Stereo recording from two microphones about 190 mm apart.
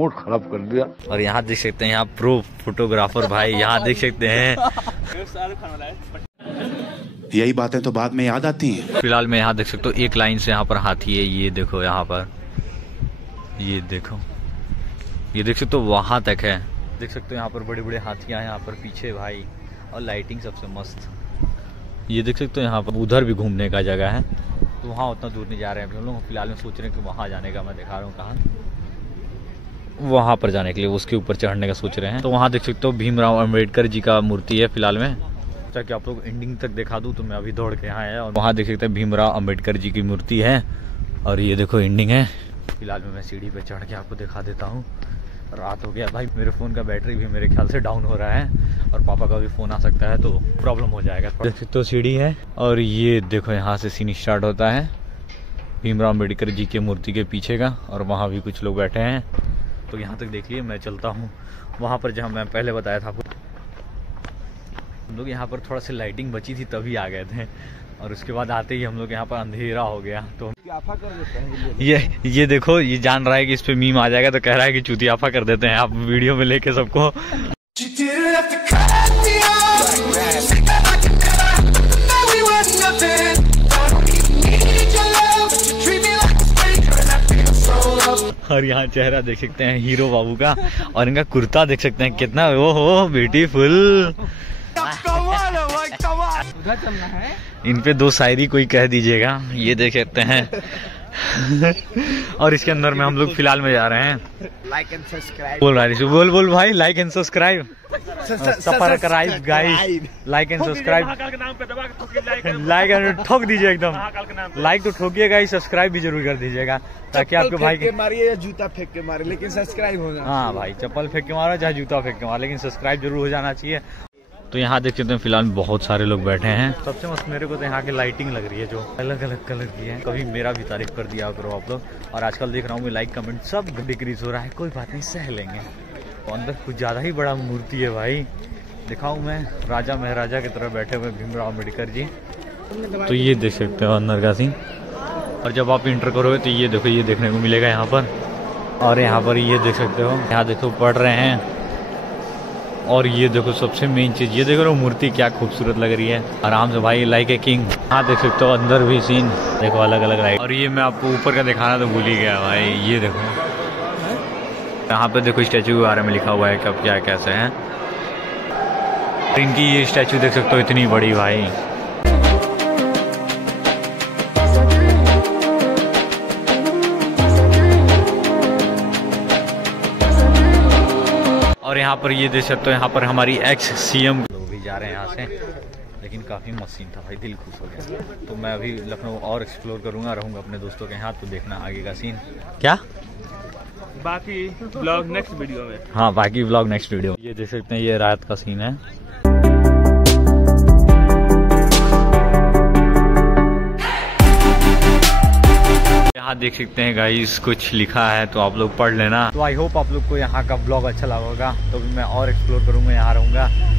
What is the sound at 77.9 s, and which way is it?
Music, centre (ahead or behind).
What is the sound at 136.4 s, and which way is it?
Speech, 10° left (ahead or behind).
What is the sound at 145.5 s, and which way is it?
Speech, centre (ahead or behind).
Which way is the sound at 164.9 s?
10° left (ahead or behind).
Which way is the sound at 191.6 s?
10° left (ahead or behind).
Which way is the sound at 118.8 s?
45° left (ahead or behind).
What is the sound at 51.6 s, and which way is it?
Speech, 30° right (ahead or behind).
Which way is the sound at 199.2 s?
Centre (ahead or behind).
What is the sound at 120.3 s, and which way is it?
Speech, 15° left (ahead or behind).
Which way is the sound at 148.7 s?
10° left (ahead or behind).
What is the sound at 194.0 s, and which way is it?
A man's voice, centre (ahead or behind).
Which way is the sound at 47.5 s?
5° left (ahead or behind).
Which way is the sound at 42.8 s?
10° left (ahead or behind).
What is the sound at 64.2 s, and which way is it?
Speech, 5° left (ahead or behind).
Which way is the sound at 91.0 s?
Centre (ahead or behind).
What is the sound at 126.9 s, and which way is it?
Speech, 10° left (ahead or behind).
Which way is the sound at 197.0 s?
10° left (ahead or behind).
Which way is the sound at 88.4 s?
30° right (ahead or behind).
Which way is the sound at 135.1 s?
20° left (ahead or behind).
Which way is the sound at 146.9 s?
15° right (ahead or behind).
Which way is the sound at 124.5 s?
Centre (ahead or behind).